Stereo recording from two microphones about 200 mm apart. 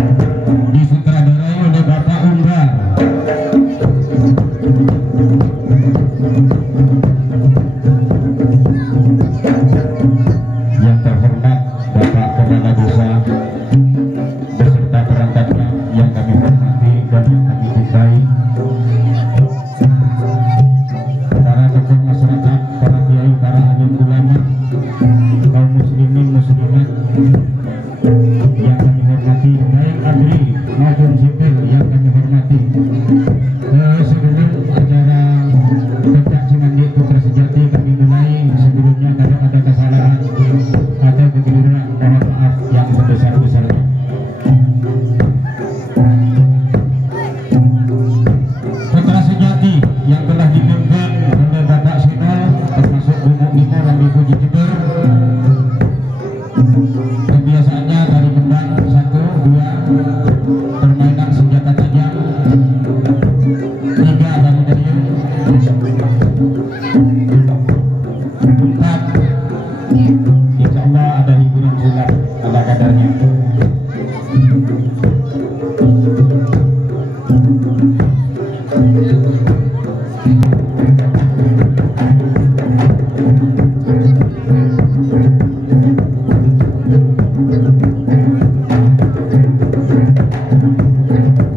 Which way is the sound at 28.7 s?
45° right (ahead or behind).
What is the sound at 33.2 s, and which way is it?
Music, 50° right (ahead or behind).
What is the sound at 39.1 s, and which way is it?
Vehicle, 45° right (ahead or behind).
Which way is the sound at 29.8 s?
45° right (ahead or behind).